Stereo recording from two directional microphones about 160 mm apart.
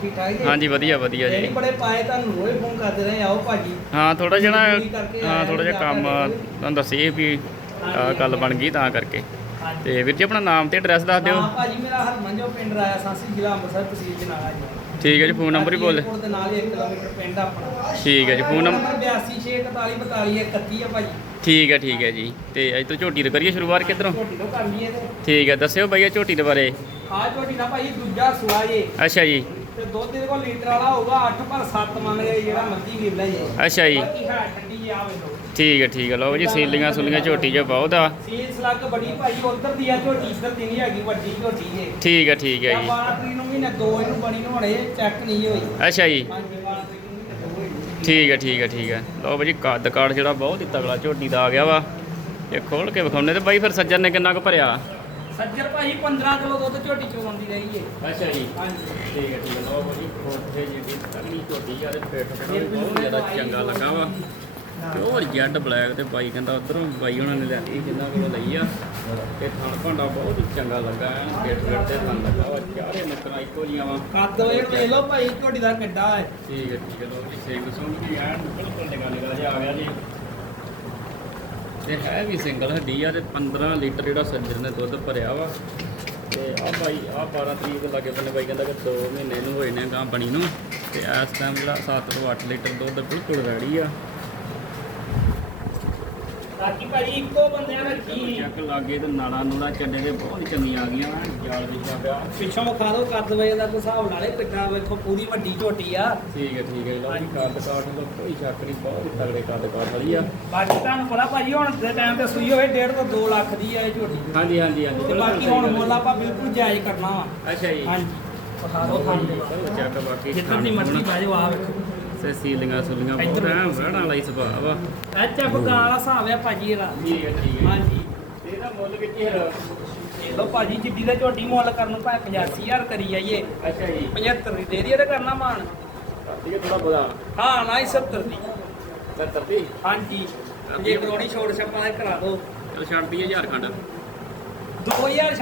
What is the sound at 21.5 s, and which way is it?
Speech, 5° right (ahead or behind).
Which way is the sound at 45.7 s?
5° right (ahead or behind).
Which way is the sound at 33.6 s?
10° right (ahead or behind).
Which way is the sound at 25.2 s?
Centre (ahead or behind).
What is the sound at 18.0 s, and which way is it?
Speech, 5° right (ahead or behind).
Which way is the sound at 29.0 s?
10° right (ahead or behind).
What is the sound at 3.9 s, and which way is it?
Speech, centre (ahead or behind).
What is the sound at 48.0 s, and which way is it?
Speech, 5° right (ahead or behind).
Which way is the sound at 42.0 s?
Centre (ahead or behind).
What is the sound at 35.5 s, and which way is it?
Speech, 5° right (ahead or behind).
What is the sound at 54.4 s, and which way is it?
A man's voice, 25° left (ahead or behind).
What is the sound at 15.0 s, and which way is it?
Speech, 5° right (ahead or behind).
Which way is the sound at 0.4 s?
Centre (ahead or behind).